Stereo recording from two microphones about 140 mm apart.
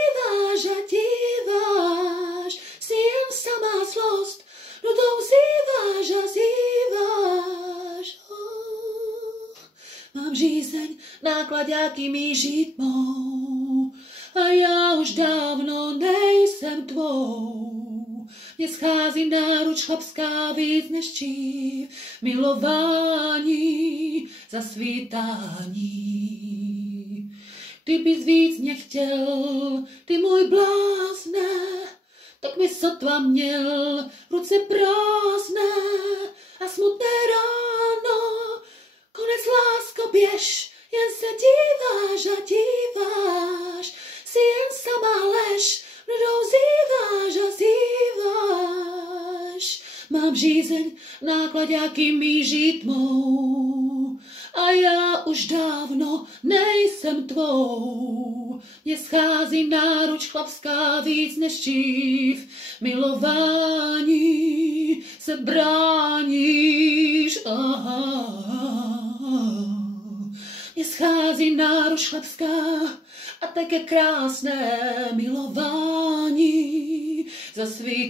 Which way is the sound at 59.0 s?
50° right (ahead or behind).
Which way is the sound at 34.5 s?
50° right (ahead or behind).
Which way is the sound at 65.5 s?
50° right (ahead or behind).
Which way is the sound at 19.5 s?
55° right (ahead or behind).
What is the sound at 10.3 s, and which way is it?
Music, 55° right (ahead or behind).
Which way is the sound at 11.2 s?
50° right (ahead or behind).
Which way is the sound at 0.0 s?
50° right (ahead or behind).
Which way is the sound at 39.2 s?
50° right (ahead or behind).